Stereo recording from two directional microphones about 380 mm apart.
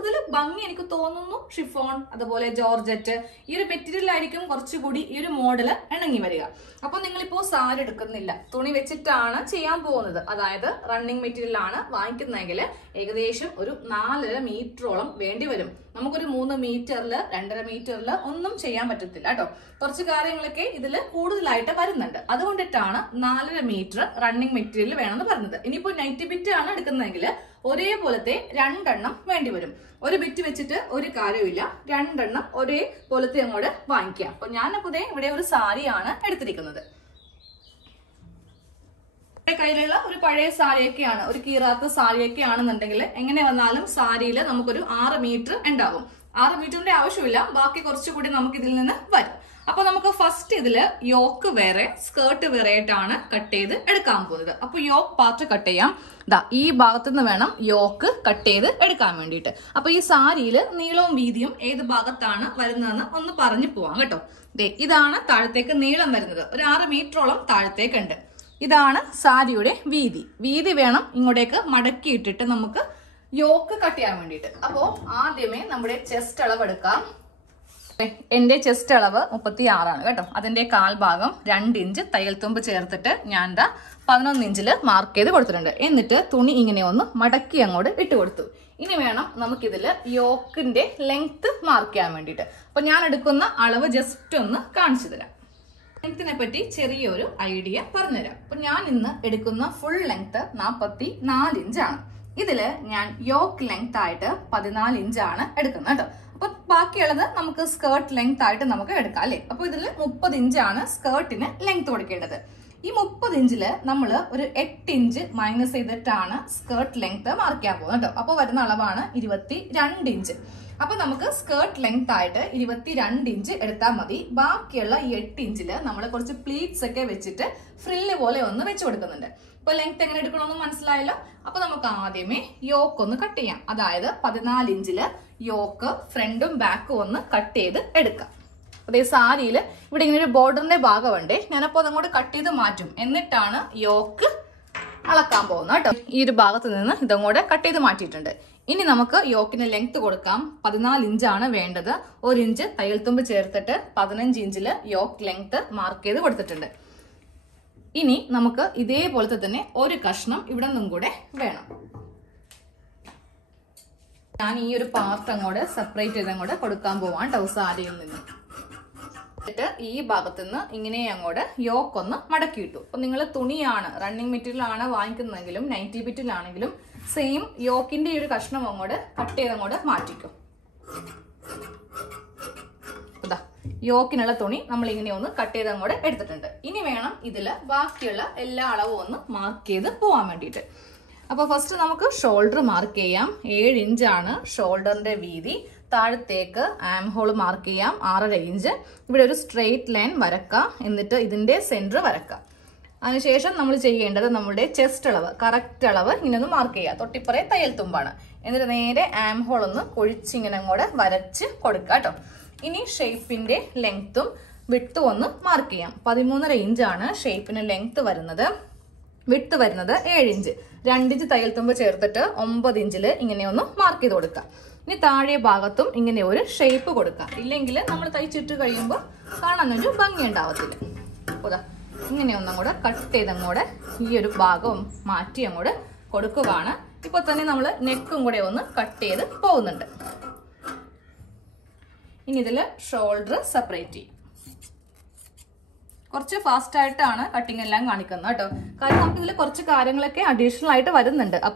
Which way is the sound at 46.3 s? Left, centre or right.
Right.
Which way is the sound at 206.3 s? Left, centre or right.
Centre.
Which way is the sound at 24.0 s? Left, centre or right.
Centre.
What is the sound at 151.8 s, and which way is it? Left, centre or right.
A woman's voice, centre.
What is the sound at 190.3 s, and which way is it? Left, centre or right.
A woman's voice, centre.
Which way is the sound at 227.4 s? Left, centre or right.
Centre.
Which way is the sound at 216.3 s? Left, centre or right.
Centre.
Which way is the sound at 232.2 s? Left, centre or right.
Centre.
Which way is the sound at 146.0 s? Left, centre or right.
Centre.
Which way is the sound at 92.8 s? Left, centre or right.
Centre.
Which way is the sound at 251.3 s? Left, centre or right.
Centre.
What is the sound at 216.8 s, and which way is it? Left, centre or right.
A woman's voice, centre.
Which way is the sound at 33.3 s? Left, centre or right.
Centre.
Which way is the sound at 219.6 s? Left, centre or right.
Centre.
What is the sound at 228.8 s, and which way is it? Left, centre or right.
A woman's voice, centre.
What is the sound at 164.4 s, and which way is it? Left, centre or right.
Speech, centre.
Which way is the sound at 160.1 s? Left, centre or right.
Centre.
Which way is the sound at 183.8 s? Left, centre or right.
Centre.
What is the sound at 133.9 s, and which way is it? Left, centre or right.
A woman's voice, centre.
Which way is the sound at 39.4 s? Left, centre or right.
Centre.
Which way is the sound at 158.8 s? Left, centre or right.
Centre.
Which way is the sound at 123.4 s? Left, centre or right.
Centre.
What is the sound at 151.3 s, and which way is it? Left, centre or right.
A woman's voice, centre.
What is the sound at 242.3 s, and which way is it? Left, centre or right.
Speech, centre.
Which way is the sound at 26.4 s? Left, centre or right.
Centre.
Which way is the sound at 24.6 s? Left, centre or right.
Right.